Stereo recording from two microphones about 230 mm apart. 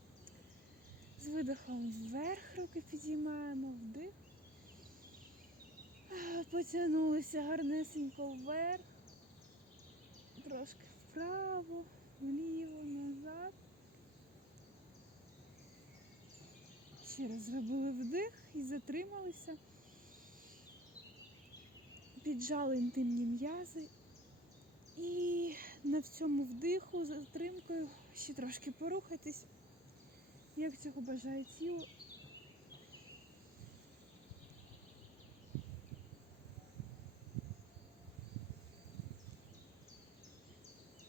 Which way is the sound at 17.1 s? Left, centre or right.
Right.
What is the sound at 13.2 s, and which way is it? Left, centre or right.
Speech, right.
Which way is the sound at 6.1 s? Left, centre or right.
Right.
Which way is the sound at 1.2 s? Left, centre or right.
Right.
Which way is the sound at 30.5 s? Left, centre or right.
Right.